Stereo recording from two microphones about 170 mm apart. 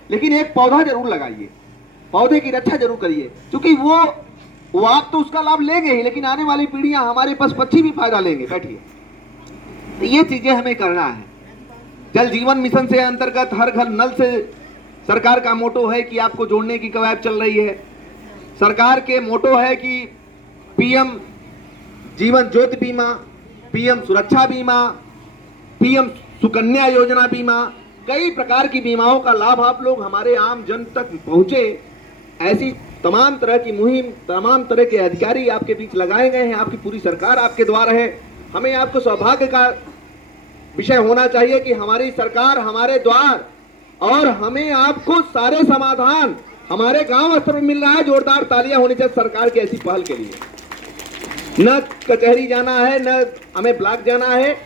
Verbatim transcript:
लेकिन एक पौधा जरूर लगाइए, पौधे की रक्षा जरूर करिए, क्योंकि वो वो आप तो उसका लाभ लेंगे ही, लेकिन आने वाली पीढ़ियां, हमारे पशु पक्षी भी फायदा लेंगे। बैठिए, तो ये चीजें हमें करना है। जल जीवन मिशन से अंतर्गत हर घर नल से सरकार का मोटो है कि आपको जोड़ने की कवायद चल रही है। सरकार के मोटो है कि पीएम जीवन ज्योति बीमा, पीएम सुरक्षा बीमा, पीएम सुकन्या योजना बीमा, कई प्रकार की बीमाओं का लाभ आप लोग हमारे आम जन तक पहुंचे, ऐसी तमाम तरह की मुहिम, तमाम तरह के अधिकारी आपके बीच लगाए गए हैं। आपकी पूरी सरकार आपके द्वारा है। हमें आपको सौभाग्य का विषय होना चाहिए कि हमारी सरकार हमारे द्वार, और हमें आपको सारे समाधान हमारे गांव स्तर पर मिल रहा है। जोरदार तालियां होनी चाहिए सरकार की ऐसी पहल के लिए। न कचहरी जाना है, न हमें ब्लॉक जाना है,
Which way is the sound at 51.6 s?
35° left (ahead or behind).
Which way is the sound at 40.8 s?
35° left (ahead or behind).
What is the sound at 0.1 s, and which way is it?
A man's voice, 30° left (ahead or behind).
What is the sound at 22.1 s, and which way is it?
A man's voice, 45° left (ahead or behind).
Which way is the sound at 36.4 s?
35° left (ahead or behind).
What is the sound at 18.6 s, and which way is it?
A man's voice, 30° left (ahead or behind).